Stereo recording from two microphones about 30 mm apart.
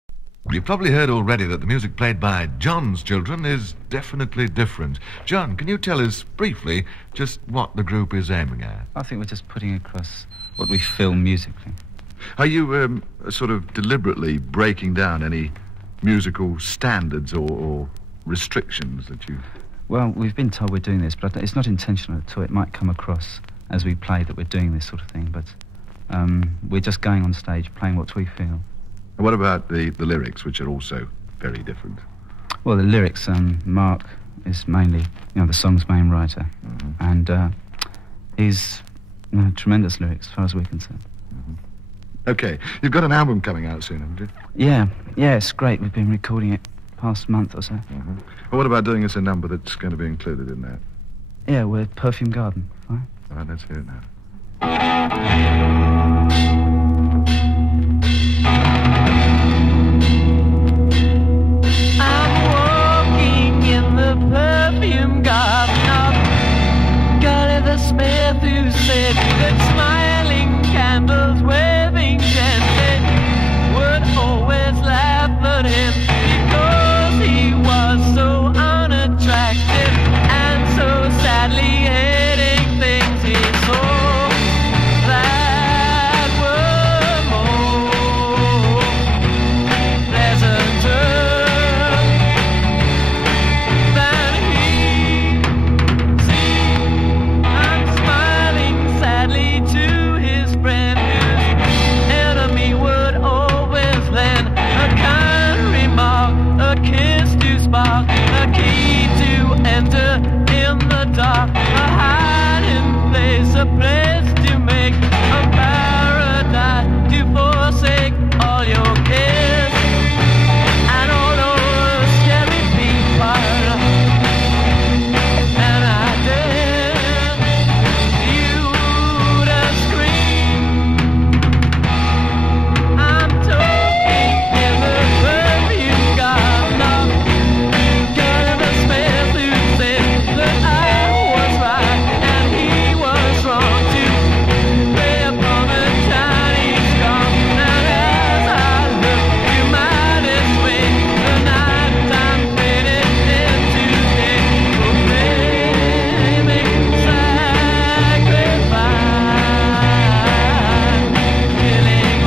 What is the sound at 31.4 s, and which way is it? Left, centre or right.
Speech, centre.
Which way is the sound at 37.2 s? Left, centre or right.
Left.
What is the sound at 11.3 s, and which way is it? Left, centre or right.
Speech, left.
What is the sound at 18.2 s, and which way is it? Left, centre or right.
Speech, left.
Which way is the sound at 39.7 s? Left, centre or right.
Left.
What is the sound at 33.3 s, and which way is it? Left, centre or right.
Speech, centre.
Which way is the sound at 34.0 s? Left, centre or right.
Left.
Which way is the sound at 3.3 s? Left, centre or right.
Left.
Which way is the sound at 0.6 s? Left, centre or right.
Left.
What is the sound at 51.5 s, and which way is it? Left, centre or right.
Speech, left.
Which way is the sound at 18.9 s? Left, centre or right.
Left.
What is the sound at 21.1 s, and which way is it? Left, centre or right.
Speech, left.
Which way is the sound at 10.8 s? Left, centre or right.
Left.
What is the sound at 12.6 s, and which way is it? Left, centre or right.
Speech, left.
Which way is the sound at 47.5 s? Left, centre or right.
Left.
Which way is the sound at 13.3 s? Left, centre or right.
Left.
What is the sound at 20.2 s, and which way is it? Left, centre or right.
Speech, left.